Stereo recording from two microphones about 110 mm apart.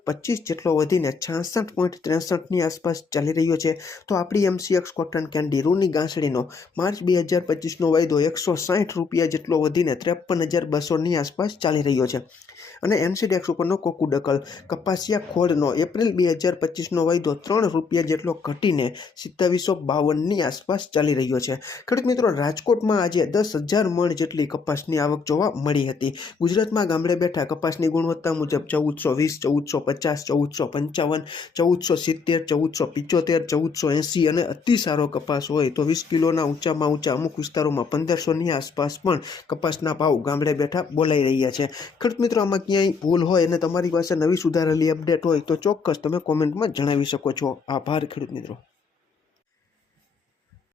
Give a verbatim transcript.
પચીસ જેટલો વધીને છાસઠ પોઈન્ટ ત્રેસઠની આસપાસ ચાલી રહ્યો છે. તો આપણી એમસીએક્સ કોટન કેન્ડી રૂની ગાંસડીનો માર્ચ બે હજાર પચીસનો વાયદો એકસો સાઠ રૂપિયા જેટલો વધીને ત્રેપન હજાર બસોની આસપાસ ચાલી રહ્યો છે. અને એનસીડેક્સ ઉપરનો કોકુડકલ કપાસિયા ખોળનો એપ્રિલ બે હજાર પચીસનો વાયદો ત્રણ રૂપિયા જેટલો ઘટીને સિત્તાવીસો બાવનની આસપાસ ચાલી રહ્યો છે. ખેડૂત મિત્રો, રાજકોટમાં આજે દસ હજાર મણ જેટલી કપાસની આવક જોવા મળી હતી. ગુજરાતમાં ગામડે બેઠા કપાસની ગુણવત્તા મુજબ ચૌદસો વીસ, ચૌદસો પચાસ, ચૌદસો પંચાવન, ચૌદસો સિત્તેર, ચૌદસો પિચોતેર, ચૌદસો એંસી અને અતિ સારો કપાસ હોય તો વીસ કિલોના ઊંચામાં ઊંચા અમુક વિસ્તારોમાં પંદરસોની આસપાસ પણ કપાસના ભાવ ગામડે બેઠા બોલાઈ રહ્યા છે. ખેડૂત મિત્રો, આમાં ક્યાંય ભૂલ હોય અને તમારી પાસે નવી સુધારેલી અપડેટ હોય તો ચોક્કસ તમે કોમેન્ટમાં જણાવી શકો છો. આભાર ખેડૂત મિત્રો.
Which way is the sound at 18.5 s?
45° left (ahead or behind).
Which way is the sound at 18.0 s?
25° left (ahead or behind).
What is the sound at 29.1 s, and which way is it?
Speech, 30° left (ahead or behind).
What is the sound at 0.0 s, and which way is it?
Speech, 25° left (ahead or behind).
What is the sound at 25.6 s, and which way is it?
Speech, 45° left (ahead or behind).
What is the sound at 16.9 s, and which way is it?
Speech, 35° left (ahead or behind).